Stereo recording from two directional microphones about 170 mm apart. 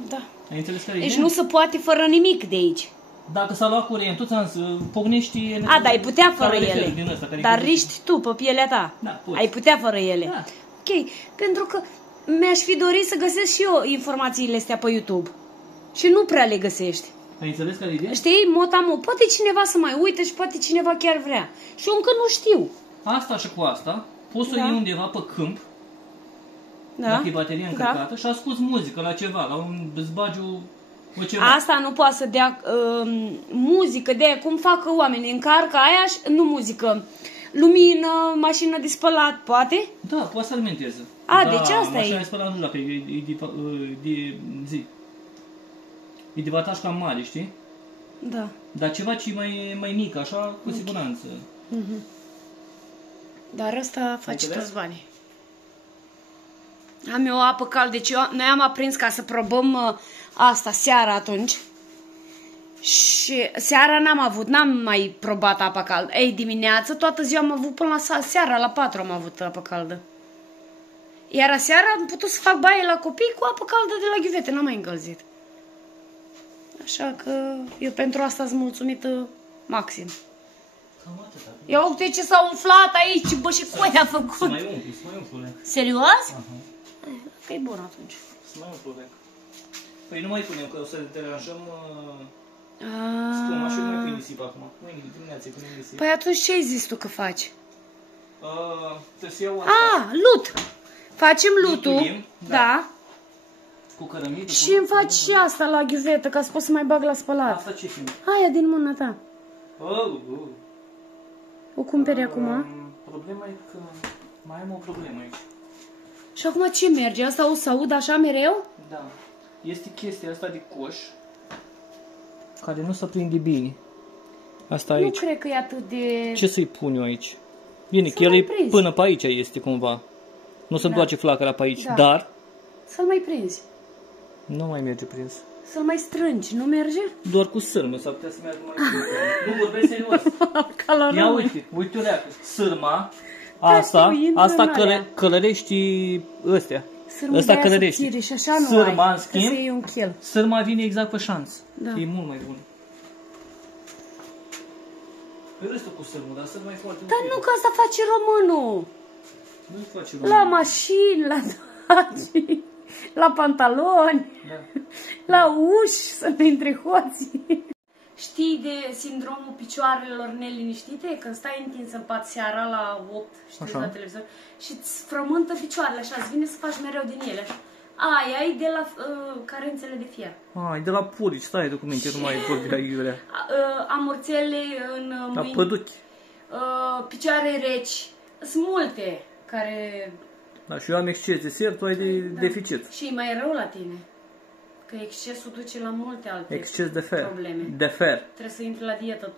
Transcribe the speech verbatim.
Da. Ai înțeles care e? Deci nu se poate fără nimic de aici. Dacă s-a luat curentul, ți-am pocnești... A, dar ai putea fără ele. Ăsta, dar riști tu pe pielea ta. Da, ai putea fără ele. Da. Ok, pentru că mi-aș fi dorit să găsesc și eu informațiile astea pe YouTube. Și nu prea le găsești. Ai înțeles care e ideea? Știi, motamo, poate cineva să mai uite și poate cineva chiar vrea. Și eu încă nu știu. Asta și cu asta, poți să o da. iei undeva pe câmp, da. dacă e bateria încărcată, da. și asculti muzică la ceva, la un zbagiu, o ceva. Asta nu poate să dea uh, muzică de cum fac oamenii, încarcă aia și nu muzică. Lumină, mașină de spălat, poate? Da, poate să alimenteze. A, da, deci asta e. Mașina de spălat nu, dacă e de, de, de zi. E de bataj cam mare, știi? Da. Dar ceva ce mai, mai mic, așa, cu okay. siguranță. Uh-huh. Dar ăsta face toți banii. Am eu o apă caldă, deci eu, noi am aprins ca să probăm uh, asta seara atunci. Și seara n-am avut, n-am mai probat apa caldă. Ei, dimineață, toată ziua am avut, până la seara, la patru am avut apă caldă. Iar aseara am putut să fac baie la copii cu apă caldă de la ghiuvete, n-am mai încălzit. Așa că eu pentru asta sunt mulțumită maxim. Ia uite ce s-a umflat aici, bă, și coi a făcut. Să mai umplu, să mai umplu. Serios? Aha. Că e bun atunci. Să mai umplu, vec. Păi nu mai punem, că o să deranjăm spuma și nu mai pui nisip acum. Mâine dimineața punem nisip. Păi atunci ce ai zis tu că faci? Trebuie să iau asta. Ah, lut! Facem lutul, da. Cu cărămidă. Și îmi faci și asta la ghiuvetă, ca să pot să mai bag la spălat. Asta ce film? Aia din mâna ta. Oh, oh. O cumperi uh, acum? Problema e că mai am o problemă aici. Și acum ce merge? Asta o să aud așa mereu? Da. Este chestia asta de coș care nu se prinde bine. Asta aici. Nu cred că e atât de... Ce să-i pun eu aici? Bine, că el e până pe aici este cumva. Nu se întoarce da. flacăra pe aici, da. dar... Să-l mai prinzi. Nu mai merge prins. Să-l mai strângi, nu merge? Doar cu sârmă, s-ar putea să meargă mai bine. Nu vorbesc serios. Ia uite, uite o leacă. Sârma, asta, asta călă, călărești ăstea. Sârma ăsta călărești. Și așa nu sârma, ai, în schimb, un chel. Sârma vine exact pe șanț. Da. E mult mai bun. Pe restul cu sârmă, dar sârma e foarte Dar nu, că asta face românul. Nu face românul. La mașini, la daci, la pantaloni, da. la uși, să nu intre hoții. Știi de sindromul picioarelor neliniștite? Când stai întins în pat seara la opt, știi, la televizor, și îți frământă picioarele așa, îți vine să faci mereu din ele așa. Aia e de la uh, carențele de fier. Ah, e de la purici, stai documente, nu mai vorbi la iurea. Uh, amorțele în uh, mâini. La păduchi. Uh, picioare reci. Sunt multe care... Da, și eu am exces de ser, tu ai de da. deficit. Și e mai rău la tine. Că excesul duce la multe alte exces de fer. probleme. De fer. Trebuie să intri la dietă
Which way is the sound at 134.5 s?
25° left (ahead or behind).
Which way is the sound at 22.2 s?
20° left (ahead or behind).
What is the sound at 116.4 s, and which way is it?
Speech, 35° left (ahead or behind).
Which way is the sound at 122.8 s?
35° left (ahead or behind).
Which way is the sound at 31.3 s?
15° left (ahead or behind).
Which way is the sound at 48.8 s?
50° left (ahead or behind).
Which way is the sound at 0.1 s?
5° left (ahead or behind).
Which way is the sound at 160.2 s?
10° left (ahead or behind).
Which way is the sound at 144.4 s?
30° left (ahead or behind).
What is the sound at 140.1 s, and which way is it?
Speech, 20° left (ahead or behind).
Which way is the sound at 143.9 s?
50° left (ahead or behind).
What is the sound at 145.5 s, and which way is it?
Music, 75° left (ahead or behind).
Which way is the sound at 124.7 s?
40° left (ahead or behind).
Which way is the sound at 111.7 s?
15° right (ahead or behind).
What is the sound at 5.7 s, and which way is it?
A woman's voice, 10° left (ahead or behind).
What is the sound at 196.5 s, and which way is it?
Speech, 15° left (ahead or behind).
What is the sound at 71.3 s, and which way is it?
A woman's voice, 10° left (ahead or behind).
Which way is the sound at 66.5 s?
10° left (ahead or behind).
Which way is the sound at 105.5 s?
15° right (ahead or behind).